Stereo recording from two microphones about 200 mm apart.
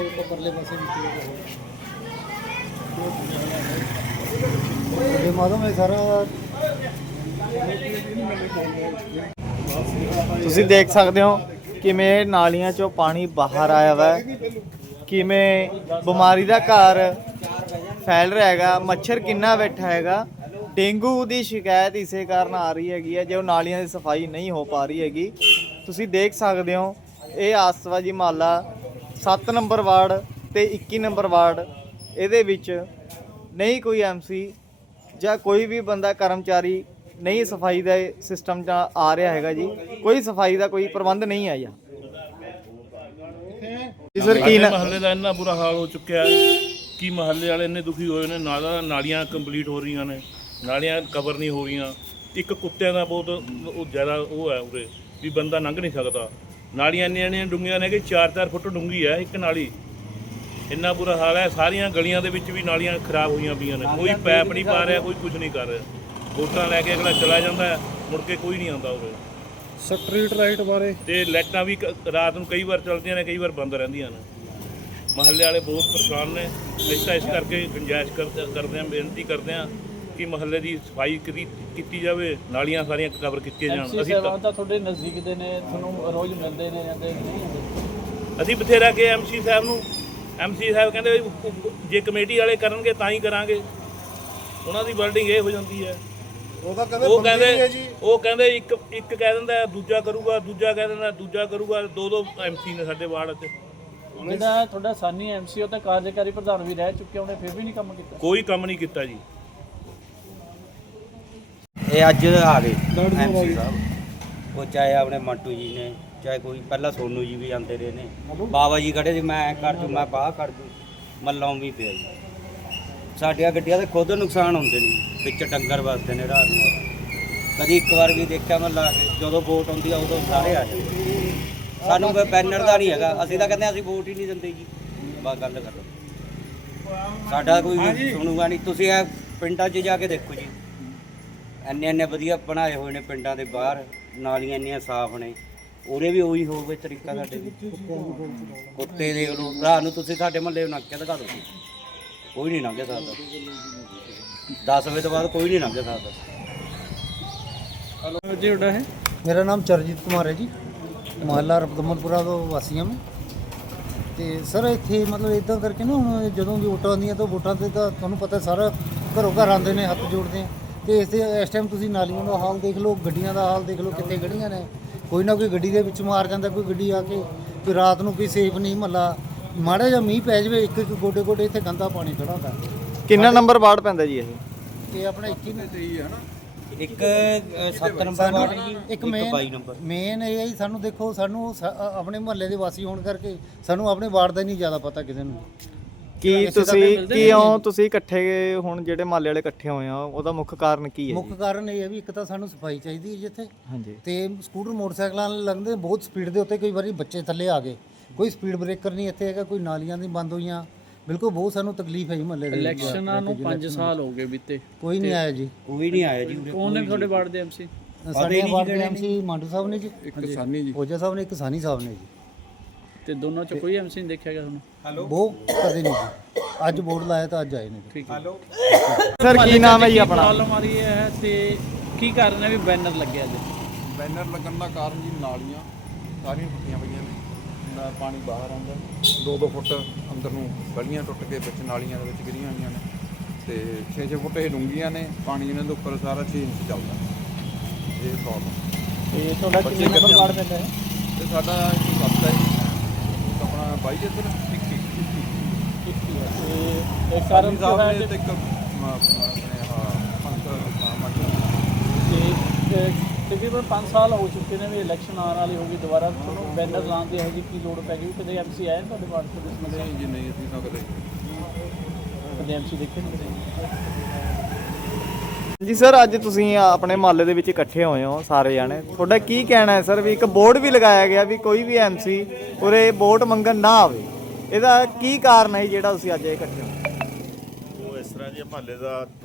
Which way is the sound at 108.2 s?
Centre (ahead or behind).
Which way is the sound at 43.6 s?
55° right (ahead or behind).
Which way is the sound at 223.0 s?
60° right (ahead or behind).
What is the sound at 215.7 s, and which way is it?
Speech, 40° right (ahead or behind).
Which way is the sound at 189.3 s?
25° right (ahead or behind).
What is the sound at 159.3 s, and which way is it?
Speech, centre (ahead or behind).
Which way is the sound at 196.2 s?
Centre (ahead or behind).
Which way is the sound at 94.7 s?
Centre (ahead or behind).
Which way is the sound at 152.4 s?
5° left (ahead or behind).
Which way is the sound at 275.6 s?
5° right (ahead or behind).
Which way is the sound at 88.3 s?
Centre (ahead or behind).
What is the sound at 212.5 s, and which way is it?
Speech, 60° right (ahead or behind).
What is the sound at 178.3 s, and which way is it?
Speech, centre (ahead or behind).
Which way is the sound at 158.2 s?
60° right (ahead or behind).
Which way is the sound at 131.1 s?
45° left (ahead or behind).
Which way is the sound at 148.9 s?
Centre (ahead or behind).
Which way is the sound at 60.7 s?
Centre (ahead or behind).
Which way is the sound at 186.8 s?
40° right (ahead or behind).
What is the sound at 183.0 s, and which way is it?
Speech, centre (ahead or behind).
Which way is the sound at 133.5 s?
Centre (ahead or behind).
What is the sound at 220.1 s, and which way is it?
A man's voice, 60° left (ahead or behind).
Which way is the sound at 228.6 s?
20° left (ahead or behind).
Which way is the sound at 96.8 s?
15° left (ahead or behind).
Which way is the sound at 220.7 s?
Centre (ahead or behind).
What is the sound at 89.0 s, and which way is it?
A man's voice, centre (ahead or behind).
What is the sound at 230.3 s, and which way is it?
Speech, 60° right (ahead or behind).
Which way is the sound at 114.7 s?
Centre (ahead or behind).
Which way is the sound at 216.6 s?
55° right (ahead or behind).